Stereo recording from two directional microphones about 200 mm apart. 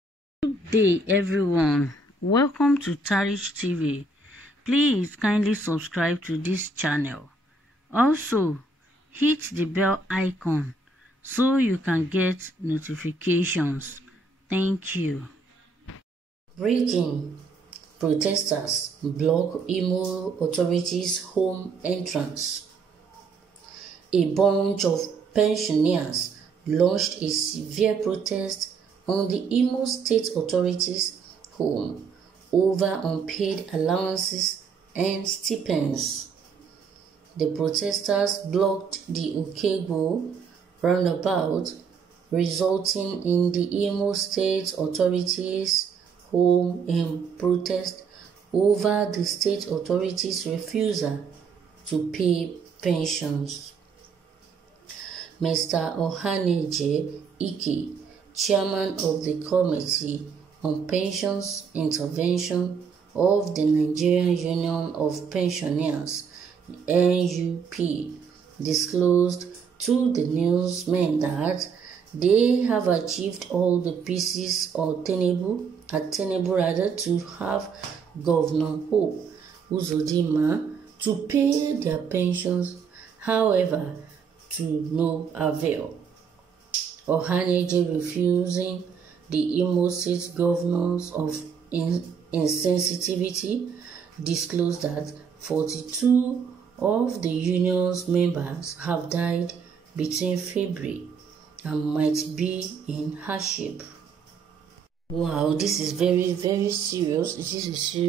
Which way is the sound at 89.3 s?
5° right (ahead or behind).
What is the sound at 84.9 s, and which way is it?
Speech, 5° right (ahead or behind).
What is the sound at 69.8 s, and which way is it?
Speech, centre (ahead or behind).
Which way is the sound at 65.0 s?
5° right (ahead or behind).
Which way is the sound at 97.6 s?
5° right (ahead or behind).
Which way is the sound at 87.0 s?
5° right (ahead or behind).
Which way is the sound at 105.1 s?
5° right (ahead or behind).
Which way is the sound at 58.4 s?
5° right (ahead or behind).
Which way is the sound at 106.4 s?
15° right (ahead or behind).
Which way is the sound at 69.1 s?
15° left (ahead or behind).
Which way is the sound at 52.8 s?
Centre (ahead or behind).